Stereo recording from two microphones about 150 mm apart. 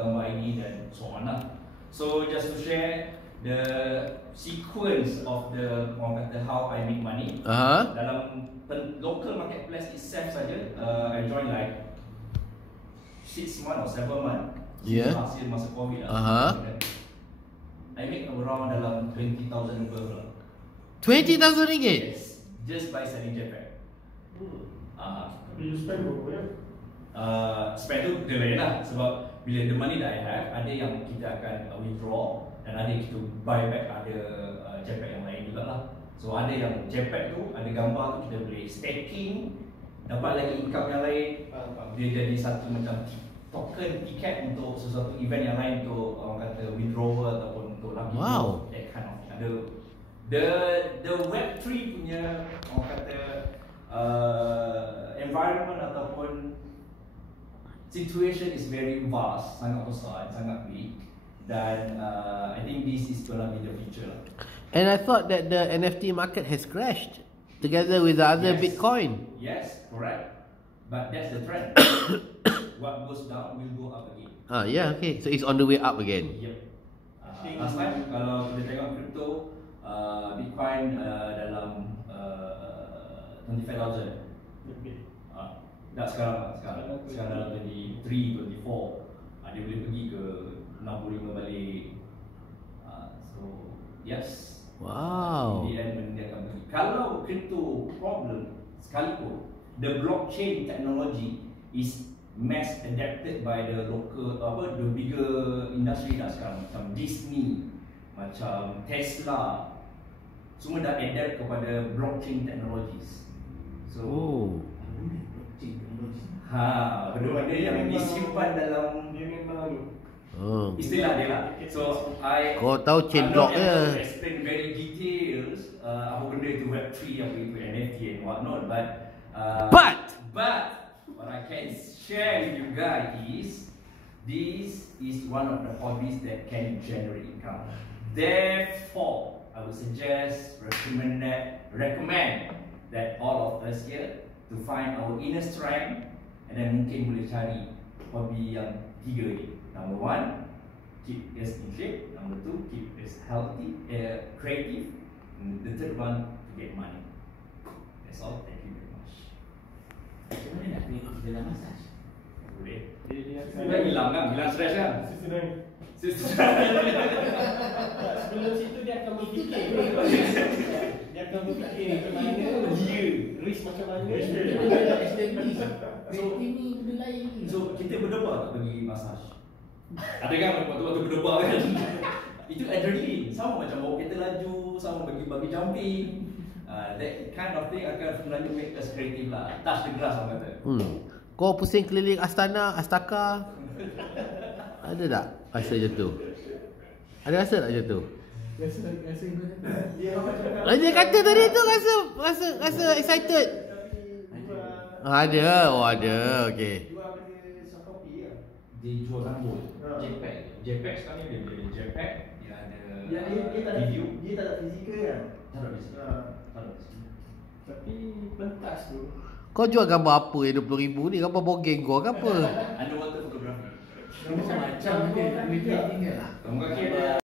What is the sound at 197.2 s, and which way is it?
Speech, 15° left (ahead or behind).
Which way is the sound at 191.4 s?
25° left (ahead or behind).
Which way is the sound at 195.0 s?
20° left (ahead or behind).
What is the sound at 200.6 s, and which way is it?
A man's voice, 15° left (ahead or behind).